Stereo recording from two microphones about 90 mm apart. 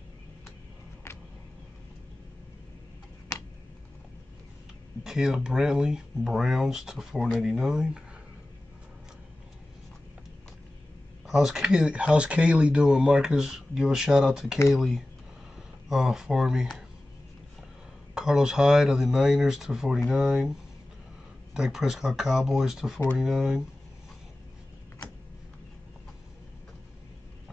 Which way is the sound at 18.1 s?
5° right (ahead or behind).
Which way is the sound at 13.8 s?
5° right (ahead or behind).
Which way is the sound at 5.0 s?
5° right (ahead or behind).